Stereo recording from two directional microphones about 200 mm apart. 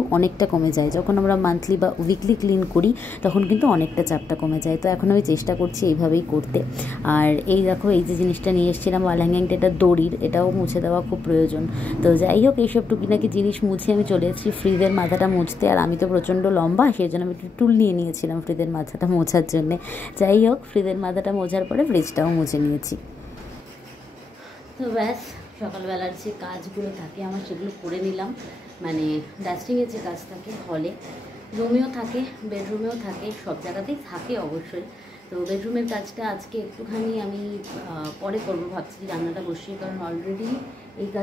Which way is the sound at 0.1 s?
15° left (ahead or behind).